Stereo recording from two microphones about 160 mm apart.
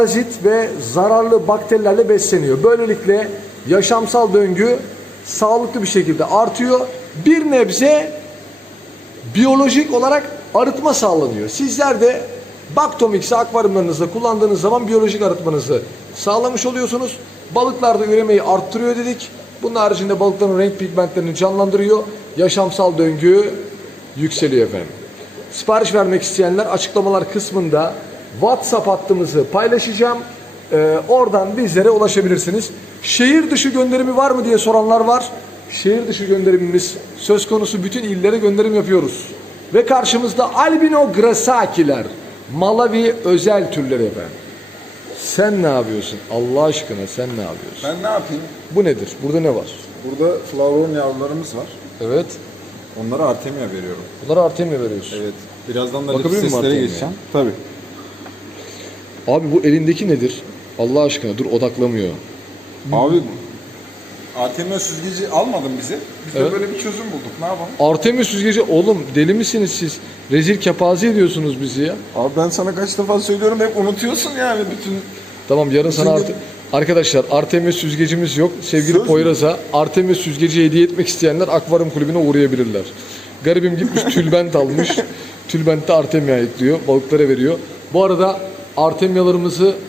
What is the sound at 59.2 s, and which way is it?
Speech, centre (ahead or behind).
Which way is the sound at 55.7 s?
Centre (ahead or behind).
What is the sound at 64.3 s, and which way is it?
A man's voice, 15° right (ahead or behind).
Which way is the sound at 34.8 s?
10° left (ahead or behind).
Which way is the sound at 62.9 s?
35° right (ahead or behind).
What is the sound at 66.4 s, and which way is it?
Speech, 5° right (ahead or behind).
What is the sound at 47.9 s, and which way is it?
A man's voice, 10° right (ahead or behind).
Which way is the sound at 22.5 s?
Centre (ahead or behind).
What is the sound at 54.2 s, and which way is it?
Speech, centre (ahead or behind).